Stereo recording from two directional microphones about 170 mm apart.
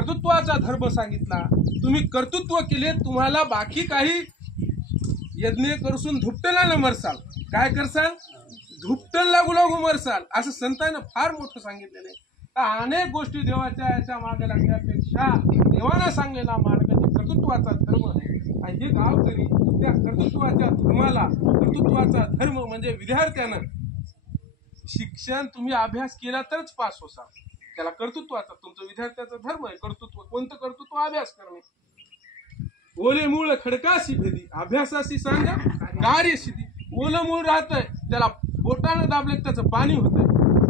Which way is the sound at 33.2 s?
30° left (ahead or behind).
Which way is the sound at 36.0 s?
Centre (ahead or behind).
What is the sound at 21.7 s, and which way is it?
A man's voice, 90° right.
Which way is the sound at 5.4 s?
10° right (ahead or behind).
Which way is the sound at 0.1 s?
5° right (ahead or behind).